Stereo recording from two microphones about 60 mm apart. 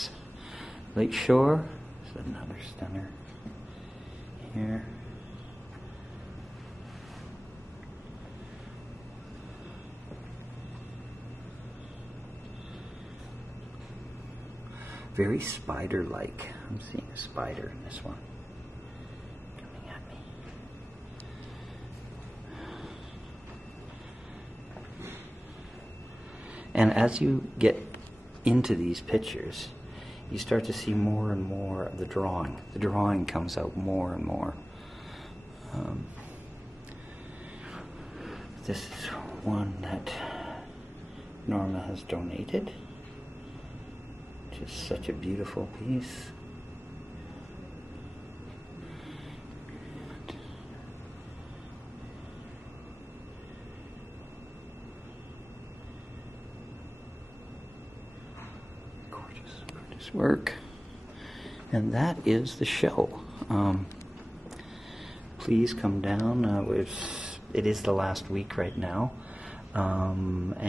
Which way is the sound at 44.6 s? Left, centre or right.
Centre.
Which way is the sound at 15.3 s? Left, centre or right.
Right.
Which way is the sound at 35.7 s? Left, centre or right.
Centre.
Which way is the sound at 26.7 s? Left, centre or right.
Centre.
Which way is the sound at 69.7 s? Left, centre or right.
Right.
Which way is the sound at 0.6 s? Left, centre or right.
Centre.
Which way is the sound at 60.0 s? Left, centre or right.
Centre.